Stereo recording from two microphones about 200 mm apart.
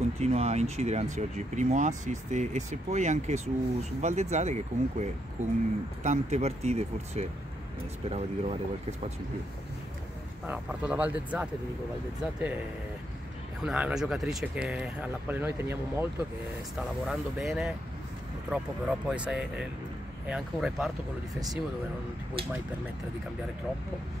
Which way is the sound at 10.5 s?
5° right (ahead or behind).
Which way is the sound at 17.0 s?
Centre (ahead or behind).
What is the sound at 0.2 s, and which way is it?
Speech, 35° right (ahead or behind).